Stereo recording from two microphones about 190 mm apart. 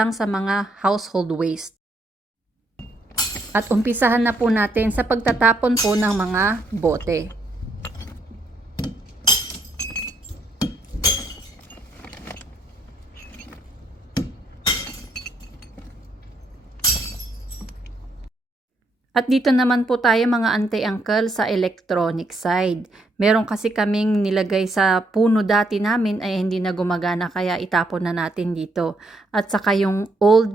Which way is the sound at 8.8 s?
20° left (ahead or behind).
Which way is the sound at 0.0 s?
Centre (ahead or behind).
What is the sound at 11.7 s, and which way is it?
Vehicle, 10° left (ahead or behind).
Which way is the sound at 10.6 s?
20° left (ahead or behind).